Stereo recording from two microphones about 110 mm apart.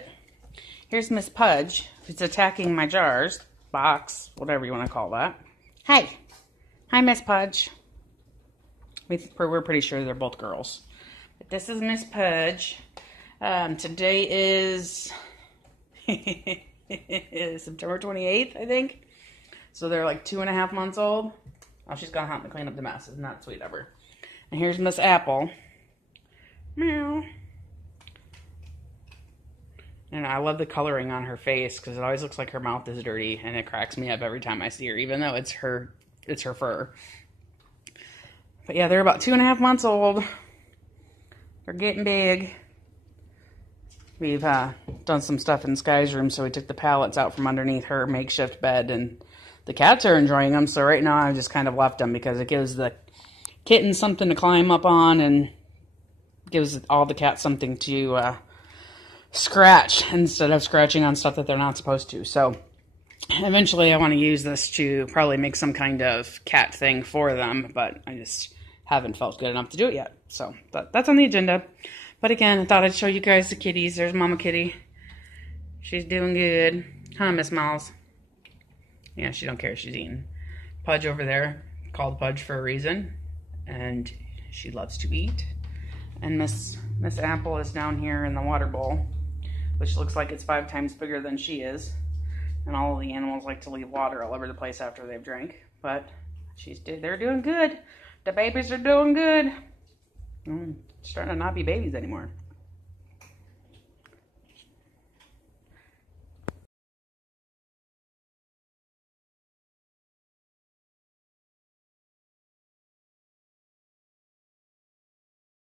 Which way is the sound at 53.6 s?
65° left (ahead or behind).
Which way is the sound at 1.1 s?
35° left (ahead or behind).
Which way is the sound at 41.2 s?
20° left (ahead or behind).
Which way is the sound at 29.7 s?
20° left (ahead or behind).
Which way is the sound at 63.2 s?
60° left (ahead or behind).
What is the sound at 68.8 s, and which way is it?
Speech, 40° left (ahead or behind).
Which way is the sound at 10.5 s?
55° left (ahead or behind).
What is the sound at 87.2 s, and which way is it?
Speech, 5° left (ahead or behind).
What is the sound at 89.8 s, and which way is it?
Speech, 10° left (ahead or behind).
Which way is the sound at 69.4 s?
50° left (ahead or behind).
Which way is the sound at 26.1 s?
20° left (ahead or behind).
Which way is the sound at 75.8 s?
15° left (ahead or behind).